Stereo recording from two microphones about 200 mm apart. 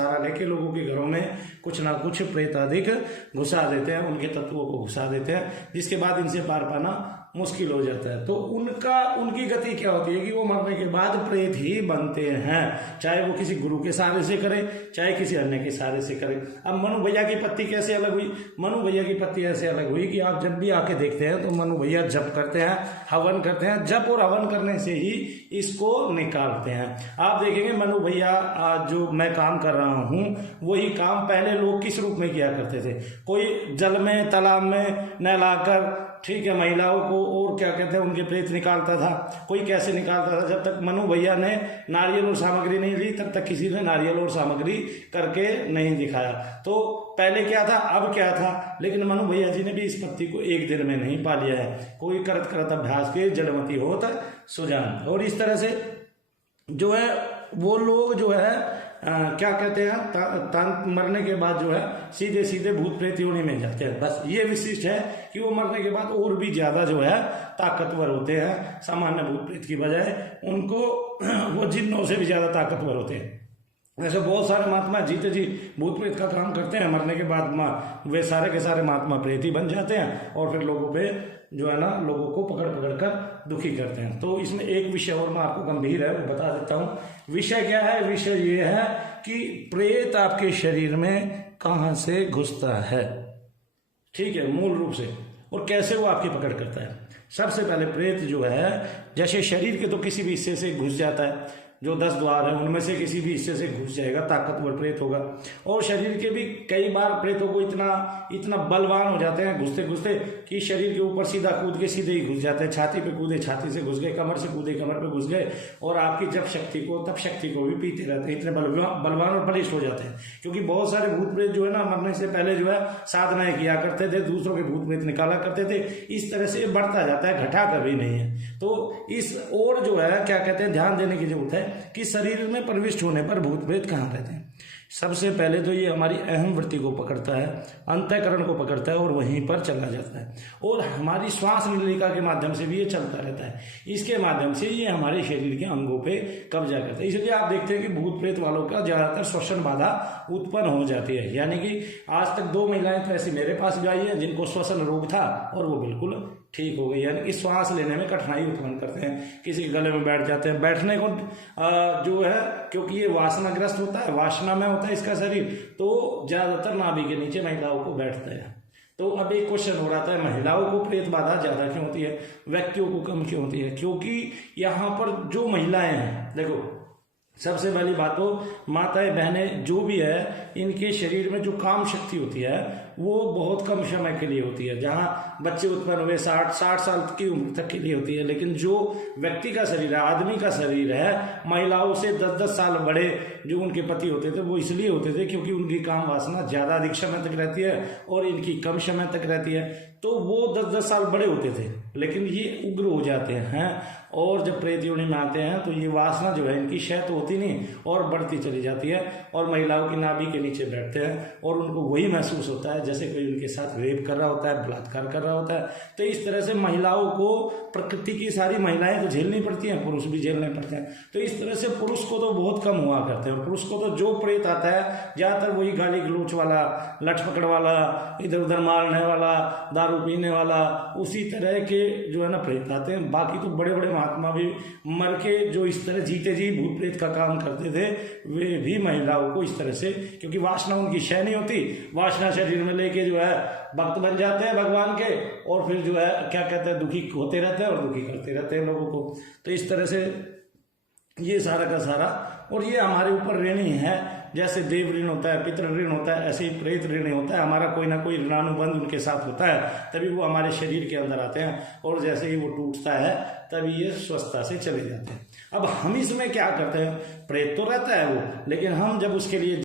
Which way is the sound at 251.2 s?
45° right (ahead or behind).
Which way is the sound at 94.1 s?
45° right (ahead or behind).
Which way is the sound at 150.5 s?
40° right (ahead or behind).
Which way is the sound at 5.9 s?
40° right (ahead or behind).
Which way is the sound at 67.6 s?
40° right (ahead or behind).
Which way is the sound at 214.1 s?
40° right (ahead or behind).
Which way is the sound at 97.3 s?
50° right (ahead or behind).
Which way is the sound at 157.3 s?
40° right (ahead or behind).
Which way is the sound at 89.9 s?
50° right (ahead or behind).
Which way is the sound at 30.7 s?
40° right (ahead or behind).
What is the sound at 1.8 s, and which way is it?
A man's voice, 50° right (ahead or behind).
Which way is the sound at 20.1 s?
50° right (ahead or behind).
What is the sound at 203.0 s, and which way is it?
A man's voice, 40° right (ahead or behind).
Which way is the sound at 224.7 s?
40° right (ahead or behind).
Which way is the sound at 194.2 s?
40° right (ahead or behind).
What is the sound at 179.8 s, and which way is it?
A man's voice, 40° right (ahead or behind).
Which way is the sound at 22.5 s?
45° right (ahead or behind).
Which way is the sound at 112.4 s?
40° right (ahead or behind).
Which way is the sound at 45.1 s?
40° right (ahead or behind).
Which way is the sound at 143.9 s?
40° right (ahead or behind).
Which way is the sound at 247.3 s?
40° right (ahead or behind).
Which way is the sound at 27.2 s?
40° right (ahead or behind).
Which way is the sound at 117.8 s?
50° right (ahead or behind).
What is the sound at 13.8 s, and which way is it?
A man's voice, 45° right (ahead or behind).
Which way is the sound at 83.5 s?
45° right (ahead or behind).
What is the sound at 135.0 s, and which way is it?
A man's voice, 50° right (ahead or behind).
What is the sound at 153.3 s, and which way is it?
A man's voice, 45° right (ahead or behind).